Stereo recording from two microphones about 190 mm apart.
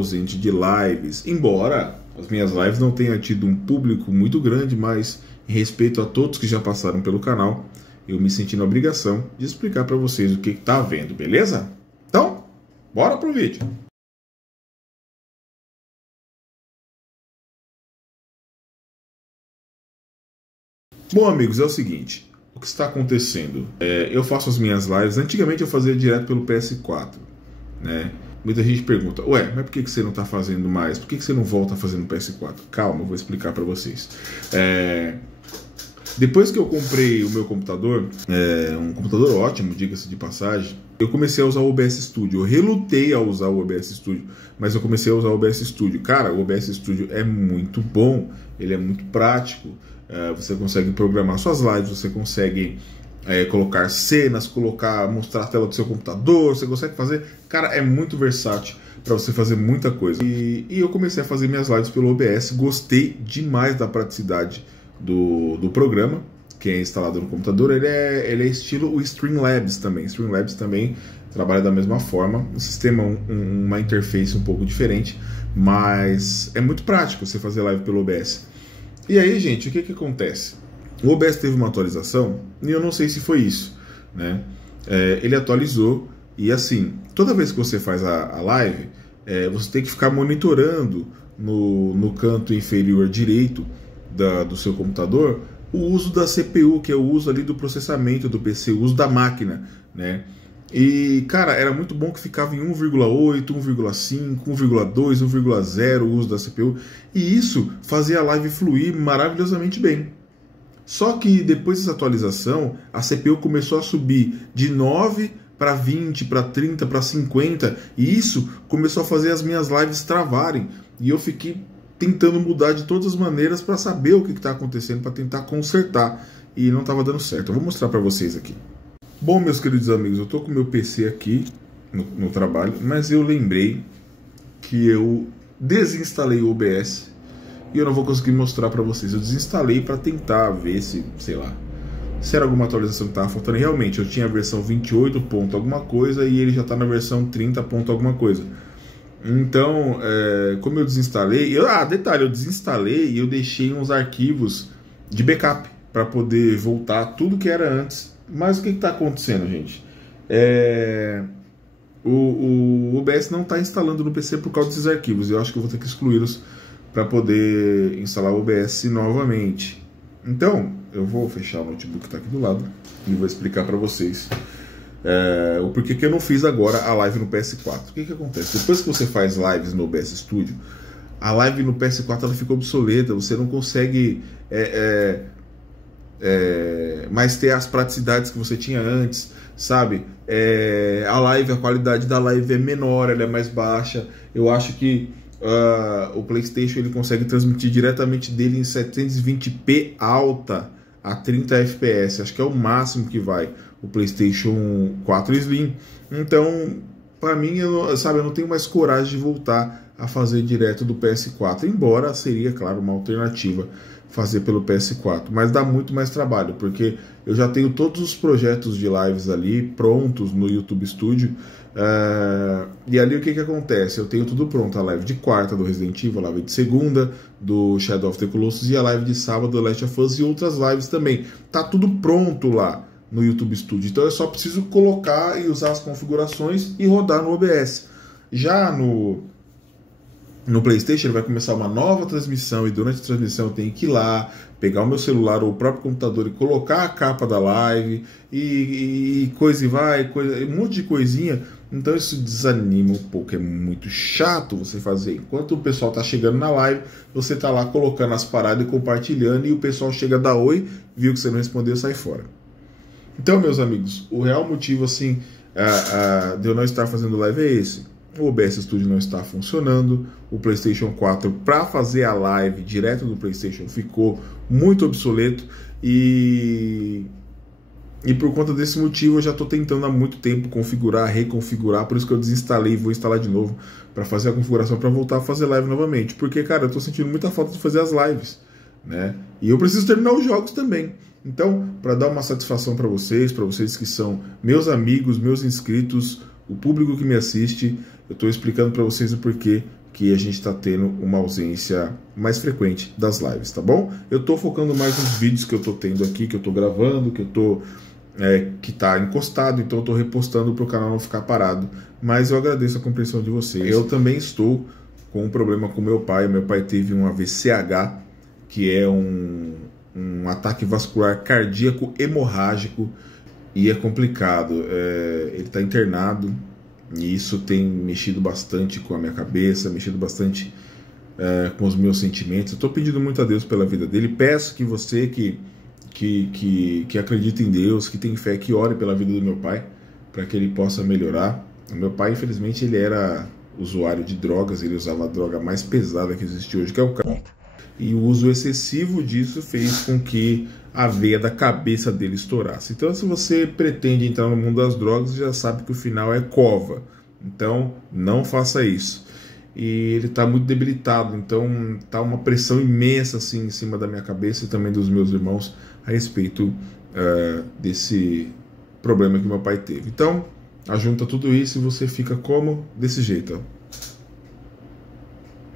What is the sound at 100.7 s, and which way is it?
Speech, 20° right (ahead or behind).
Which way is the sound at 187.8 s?
15° right (ahead or behind).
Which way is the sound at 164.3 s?
15° right (ahead or behind).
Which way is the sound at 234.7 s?
20° right (ahead or behind).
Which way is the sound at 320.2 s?
20° right (ahead or behind).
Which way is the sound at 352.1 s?
15° right (ahead or behind).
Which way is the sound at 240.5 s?
15° right (ahead or behind).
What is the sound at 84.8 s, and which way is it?
Speech, 20° right (ahead or behind).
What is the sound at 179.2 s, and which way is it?
Speech, 20° right (ahead or behind).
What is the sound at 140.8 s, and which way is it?
Speech, 15° right (ahead or behind).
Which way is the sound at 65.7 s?
20° right (ahead or behind).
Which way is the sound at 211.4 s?
15° right (ahead or behind).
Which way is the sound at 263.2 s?
25° right (ahead or behind).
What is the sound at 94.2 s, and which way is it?
Speech, 15° right (ahead or behind).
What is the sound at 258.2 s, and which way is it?
Speech, 20° right (ahead or behind).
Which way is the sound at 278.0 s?
20° right (ahead or behind).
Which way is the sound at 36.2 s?
20° right (ahead or behind).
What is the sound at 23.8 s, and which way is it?
Speech, 20° right (ahead or behind).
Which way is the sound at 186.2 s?
20° right (ahead or behind).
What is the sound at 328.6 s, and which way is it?
Speech, 20° right (ahead or behind).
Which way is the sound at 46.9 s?
15° right (ahead or behind).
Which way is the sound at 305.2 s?
15° right (ahead or behind).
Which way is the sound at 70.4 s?
20° right (ahead or behind).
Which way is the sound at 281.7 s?
15° right (ahead or behind).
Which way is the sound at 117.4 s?
20° right (ahead or behind).